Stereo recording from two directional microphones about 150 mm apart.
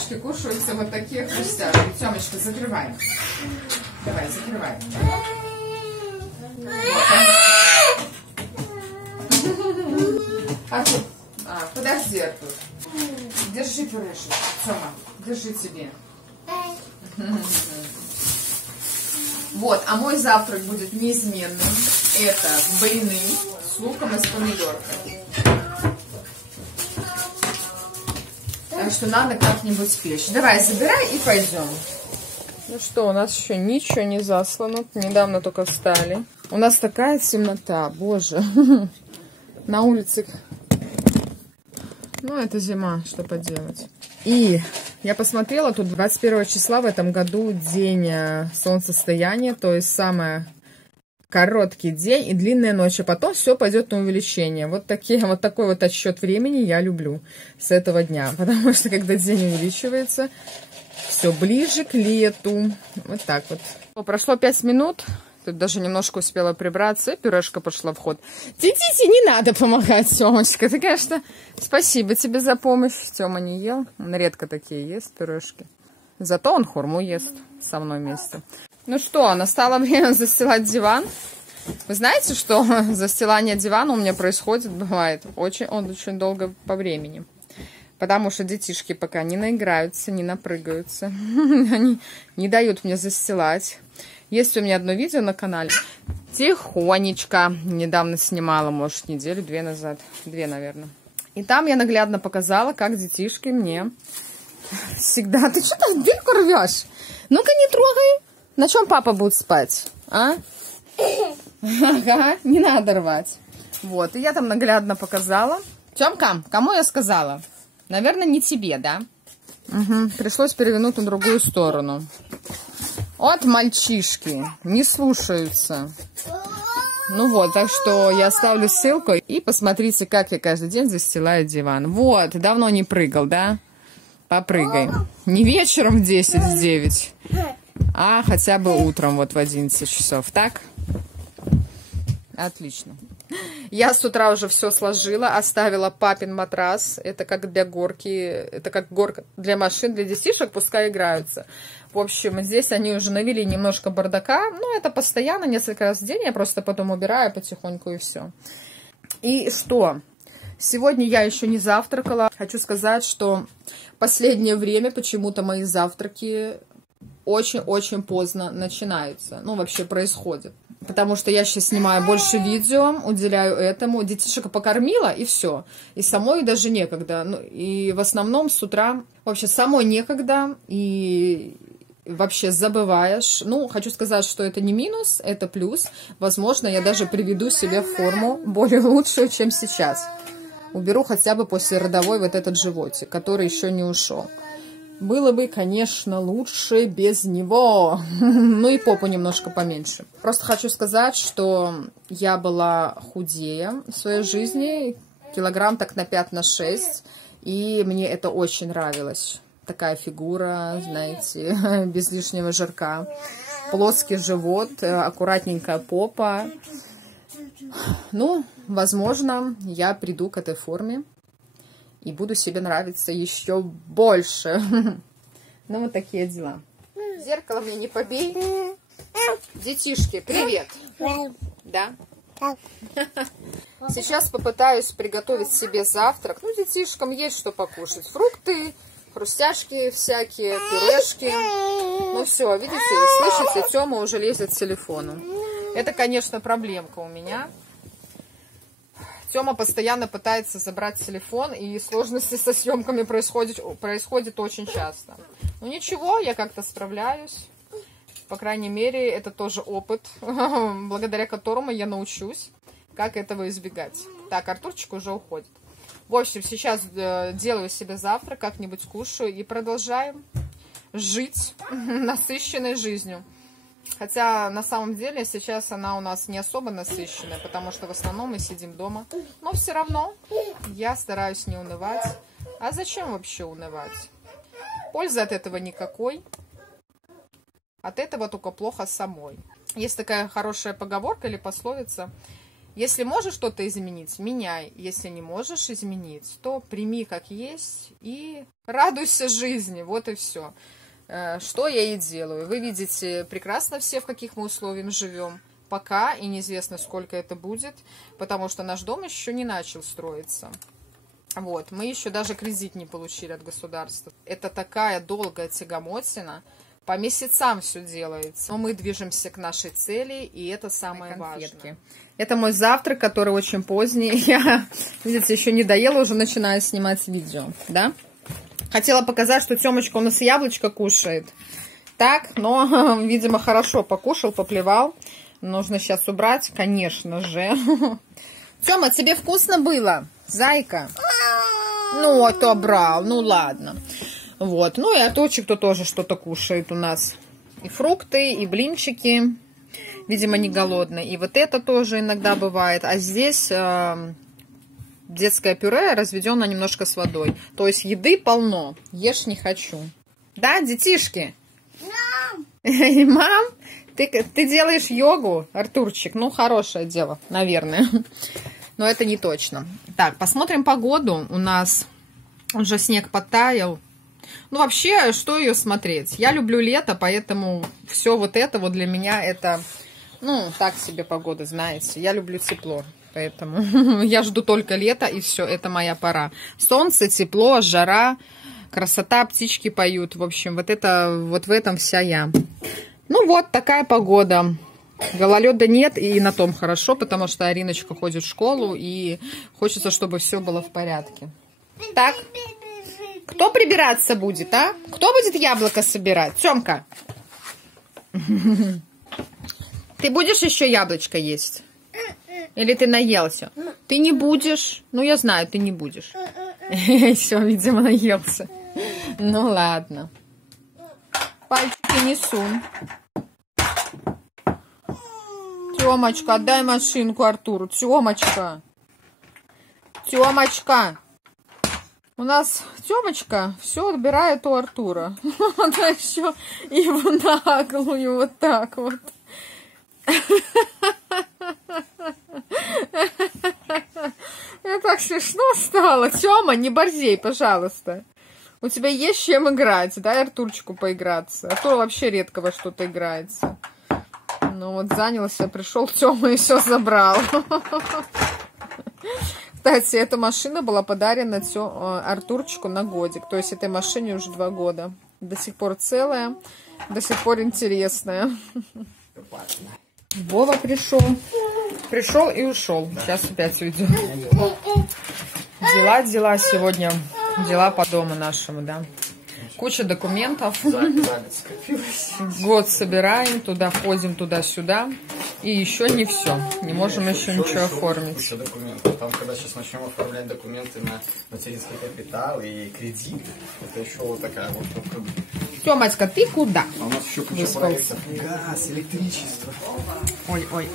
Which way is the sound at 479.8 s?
5° right (ahead or behind).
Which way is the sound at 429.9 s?
5° right (ahead or behind).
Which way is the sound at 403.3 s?
15° right (ahead or behind).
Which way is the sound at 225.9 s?
50° right (ahead or behind).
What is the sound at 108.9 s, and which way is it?
Speech, 15° right (ahead or behind).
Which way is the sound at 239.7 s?
25° right (ahead or behind).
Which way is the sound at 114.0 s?
20° right (ahead or behind).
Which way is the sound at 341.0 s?
70° left (ahead or behind).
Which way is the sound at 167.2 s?
40° right (ahead or behind).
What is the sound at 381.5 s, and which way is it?
Speech, 20° right (ahead or behind).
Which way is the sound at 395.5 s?
10° right (ahead or behind).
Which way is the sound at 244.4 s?
Centre (ahead or behind).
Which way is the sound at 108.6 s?
25° right (ahead or behind).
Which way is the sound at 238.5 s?
20° right (ahead or behind).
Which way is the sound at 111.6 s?
45° right (ahead or behind).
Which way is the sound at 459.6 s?
5° right (ahead or behind).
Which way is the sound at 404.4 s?
25° right (ahead or behind).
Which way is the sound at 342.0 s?
20° right (ahead or behind).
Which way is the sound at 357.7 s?
15° right (ahead or behind).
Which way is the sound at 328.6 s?
35° right (ahead or behind).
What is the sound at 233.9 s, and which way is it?
Speech, 25° right (ahead or behind).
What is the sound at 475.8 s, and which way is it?
Speech, 5° right (ahead or behind).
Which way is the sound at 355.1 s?
15° right (ahead or behind).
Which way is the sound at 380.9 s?
15° right (ahead or behind).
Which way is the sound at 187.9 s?
20° right (ahead or behind).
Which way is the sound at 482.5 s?
15° right (ahead or behind).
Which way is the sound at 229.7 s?
25° right (ahead or behind).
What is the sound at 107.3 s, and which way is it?
Speech, 50° right (ahead or behind).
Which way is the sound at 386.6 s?
20° right (ahead or behind).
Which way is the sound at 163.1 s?
35° right (ahead or behind).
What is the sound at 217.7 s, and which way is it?
Speech, 30° right (ahead or behind).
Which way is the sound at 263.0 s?
5° right (ahead or behind).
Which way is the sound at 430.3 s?
10° right (ahead or behind).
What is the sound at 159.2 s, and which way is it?
A woman's voice, 15° right (ahead or behind).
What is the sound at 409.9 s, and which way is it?
Speech, 10° right (ahead or behind).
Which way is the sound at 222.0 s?
25° right (ahead or behind).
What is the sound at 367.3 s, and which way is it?
Speech, 15° right (ahead or behind).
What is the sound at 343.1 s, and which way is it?
Speech, 40° right (ahead or behind).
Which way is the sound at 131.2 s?
90° right.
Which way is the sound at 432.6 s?
10° right (ahead or behind).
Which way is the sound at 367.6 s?
30° right (ahead or behind).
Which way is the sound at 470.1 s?
35° right (ahead or behind).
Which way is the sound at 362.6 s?
15° right (ahead or behind).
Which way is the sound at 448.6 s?
5° right (ahead or behind).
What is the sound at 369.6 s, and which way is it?
A woman's voice, 5° right (ahead or behind).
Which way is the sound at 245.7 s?
5° right (ahead or behind).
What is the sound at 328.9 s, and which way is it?
Speech, 15° right (ahead or behind).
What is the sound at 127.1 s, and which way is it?
Speech, 40° right (ahead or behind).